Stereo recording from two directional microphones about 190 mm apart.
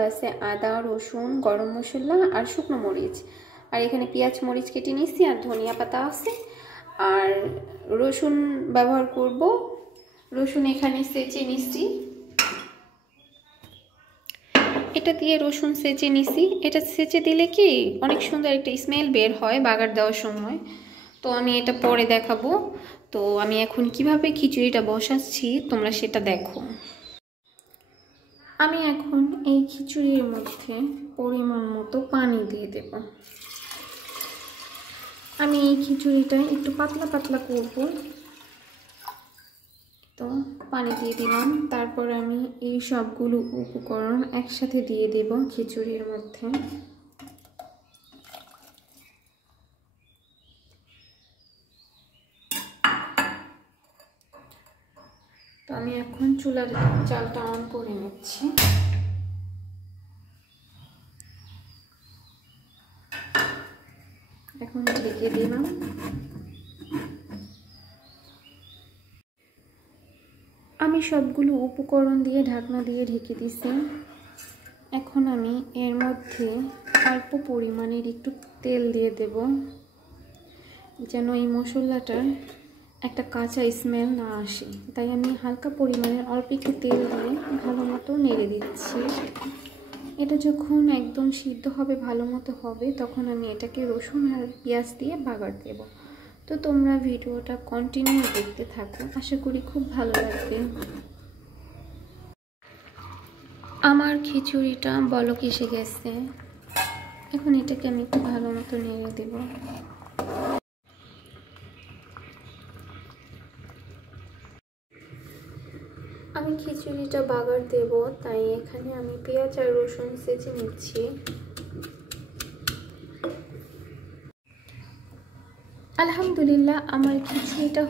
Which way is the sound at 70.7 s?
10° right (ahead or behind).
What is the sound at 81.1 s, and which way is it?
A woman's voice, 20° right (ahead or behind).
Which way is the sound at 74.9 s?
20° right (ahead or behind).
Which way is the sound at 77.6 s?
20° right (ahead or behind).